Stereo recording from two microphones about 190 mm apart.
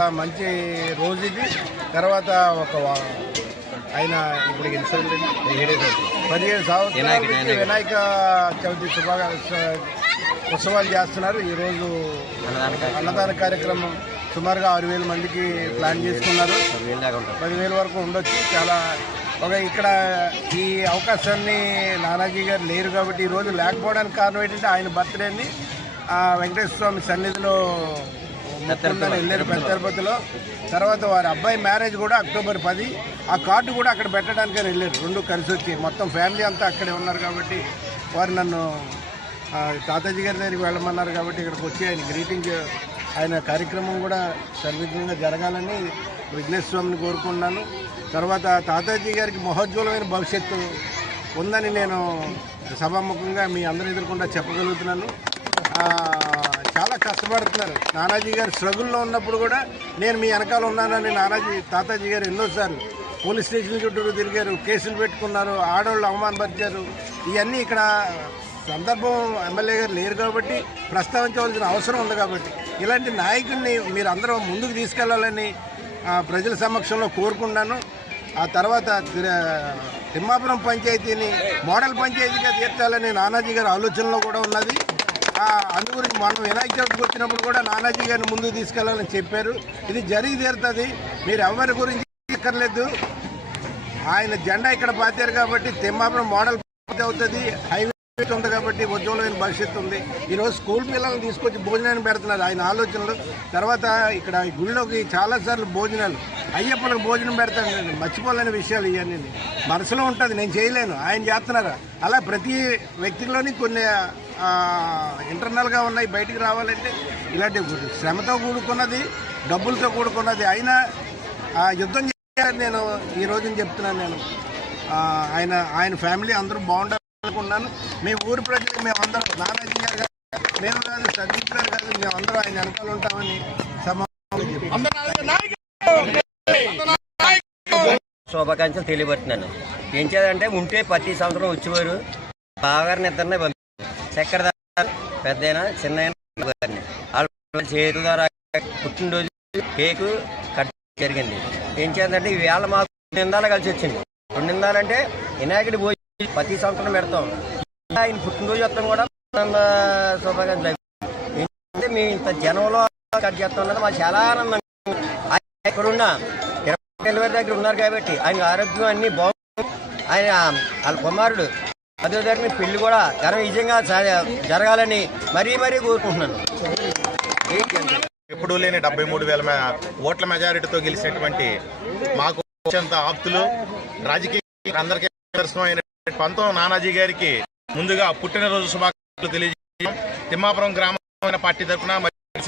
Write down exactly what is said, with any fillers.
మంచి రోజు ఇది. తర్వాత ఒక ఆయన ఇప్పుడు పదిహేడు సంవత్సరాలు వినాయక చవితి శుభా ఉత్సవాలు చేస్తున్నారు. ఈరోజు అన్నదాన కార్యక్రమం సుమారుగా ఆరు వేల మందికి ప్లాన్ చేసుకున్నారు. పదివేల వరకు ఉండొచ్చు. చాలా ఒక ఇక్కడ ఈ అవకాశాన్ని నానాజీ గారు లేరు కాబట్టి ఈరోజు లేకపోవడానికి కారణం ఏంటంటే ఆయన బర్త్డేని వెంకటేశ్వర స్వామి సన్నిధిలో మొత్తందని వెళ్ళారు పెద్ద తిరుపతిలో. తర్వాత వారి అబ్బాయి మ్యారేజ్ కూడా అక్టోబర్ పది. ఆ కార్డు కూడా అక్కడ పెట్టడానికి వెళ్ళారు. రెండు కలిసి వచ్చి మొత్తం ఫ్యామిలీ అంతా అక్కడే ఉన్నారు కాబట్టి వారు నన్ను తాతాజీ గారి దగ్గరికి వెళ్ళమన్నారు కాబట్టి ఇక్కడికి వచ్చి ఆయన గ్రీటింగ్ ఆయన కార్యక్రమం కూడా సర్విఘ్నంగా జరగాలని విఘ్నేశ్వర స్వామిని కోరుకున్నాను. తర్వాత తాతాజీ గారికి మహోజ్వలమైన భవిష్యత్తు ఉందని నేను సభాముఖంగా మీ అందరి ఎదుర్కొండా చెప్పగలుగుతున్నాను. చాలా కష్టపడుతున్నారు. నానాజీ గారు స్ట్రగుల్లో ఉన్నప్పుడు కూడా నేను మీ వెనకాల ఉన్నానని నానాజీ తాతాజీ గారు ఎన్నోసార్లు పోలీస్ స్టేషన్ చుట్టూ తిరిగారు, కేసులు పెట్టుకున్నారు, ఆడవాళ్ళు అవమానపరిచారు. ఇవన్నీ ఇక్కడ సందర్భం ఎమ్మెల్యే గారు లేరు కాబట్టి ప్రస్తావించవలసిన అవసరం ఉంది కాబట్టి ఇలాంటి నాయకుడిని మీరు అందరూ ముందుకు తీసుకెళ్లాలని ప్రజల సమక్షంలో కోరుకున్నాను. ఆ తర్వాత తిమ్మాపురం పంచాయతీని మోడల్ పంచాయతీగా తీర్చాలని నానాజీ గారి ఆలోచనలో కూడా ఉన్నది. అందు గురించి మనం వినాయక చవితికి వచ్చినప్పుడు కూడా నానాజీ గారిని ముందుకు తీసుకెళ్లాలని చెప్పారు. ఇది జరిగి తీరుతుంది. మీరు ఎవరి గురించి ఎక్కర్లేదు. ఆయన జెండా ఇక్కడ పాతారు కాబట్టి తిమ్మాపురం మోడల్ అవుతుంది. హైవే ఉంది కాబట్టి ఉజ్వలమైన భవిష్యత్తు ఉంది. ఈరోజు స్కూల్ పిల్లల్ని తీసుకొచ్చి భోజనాన్ని పెడుతున్నారు ఆయన ఆలోచనలు. తర్వాత ఇక్కడ గుళ్ళోకి చాలాసార్లు భోజనాలు అయ్యప్పలకు భోజనం పెడతాను మర్చిపోలేని విషయాలు ఇవన్నీ మనసులో ఉంటుంది. నేను చేయలేను, ఆయన చేస్తున్నారు. అలా ప్రతి వ్యక్తిలోని కొన్ని ఇంటర్నల్గా ఉన్నాయి, బయటికి రావాలంటే ఇలాంటి శ్రమతో కూడుకున్నది, డబ్బులతో కూడుకున్నది. అయినా యుద్ధం చేయాలని నేను ఈ రోజున చెప్తున్నాను. నేను ఆయన ఆయన ఫ్యామిలీ అందరూ బాగుండాలి అనుకున్నాను. మీ ఊరి ప్రజలు మేమందరం నానాజీ గారు నేను కాదు, సందీప్ గారు కాదు, మేమందరం ఆయన వెనకాల ఉంటామని శుభాకాంక్షలు తెలియబడుతున్నాను. ఏం చేయాలంటే ఉంటే ప్రతి సంవత్సరం వచ్చేవారు బాగా నిద్రనే చక్కెర పెద్ద చిన్న వాళ్ళ చేరు ద్వారా పుట్టినరోజు కేకు కట్ జరిగింది. ఏం చేయాలంటే ఈ వేళ మాకు నిందాలు కలిసి వచ్చింది. రెండు నిందాలంటే వినాయకుడి భోజనం ప్రతి సంవత్సరం పెడతాం. ఆయన పుట్టినరోజు వస్తాం కూడా శుభాకాంక్షలు. ఏంటంటే మీ ఇంత జనంలో కట్ చేస్తాం అన్నది మాకు చాలా ఆనందం. ఆయన ఎక్కడున్నా డెలివరీ దగ్గర ఉన్నారు కాబట్టి ఆయన ఆరోగ్యం అన్ని బాగుంది. ఆయన వాళ్ళ కుమారుడు అదే దగ్గర పెళ్లి కూడా ఘన విజయంగా జరగాలని మరీ మరీ కోరుకుంటున్నాను. ఎప్పుడూ లేని డెబ్బై మూడు వేల ఓట్ల మెజారిటీతో గెలిచినటువంటి మాకు అత్యంత ఆప్తులు రాజకీయ అందరికీ అయిన పంతం నానాజీ గారికి ముందుగా పుట్టినరోజు శుభాకాంక్షలు తెలియజేస్తాం. తిమ్మాపురం గ్రామ పార్టీ తరఫున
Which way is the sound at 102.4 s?
15° right (ahead or behind).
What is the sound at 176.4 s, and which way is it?
Speech, 35° right (ahead or behind).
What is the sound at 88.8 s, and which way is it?
Speech, 10° right (ahead or behind).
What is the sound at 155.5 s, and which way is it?
Speech, 5° right (ahead or behind).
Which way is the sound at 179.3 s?
15° right (ahead or behind).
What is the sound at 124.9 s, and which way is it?
Speech, 15° right (ahead or behind).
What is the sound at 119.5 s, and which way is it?
Speech, 10° right (ahead or behind).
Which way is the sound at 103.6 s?
5° left (ahead or behind).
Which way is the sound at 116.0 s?
15° right (ahead or behind).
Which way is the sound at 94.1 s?
15° right (ahead or behind).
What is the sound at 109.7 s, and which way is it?
Speech, 10° right (ahead or behind).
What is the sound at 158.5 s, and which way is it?
Speech, 10° right (ahead or behind).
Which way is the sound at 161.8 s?
10° right (ahead or behind).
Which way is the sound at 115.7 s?
Centre (ahead or behind).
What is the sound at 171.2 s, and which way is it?
A man's voice, 5° right (ahead or behind).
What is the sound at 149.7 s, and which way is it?
Speech, 10° right (ahead or behind).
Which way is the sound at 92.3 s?
15° right (ahead or behind).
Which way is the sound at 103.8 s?
15° right (ahead or behind).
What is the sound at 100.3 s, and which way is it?
Speech, 15° right (ahead or behind).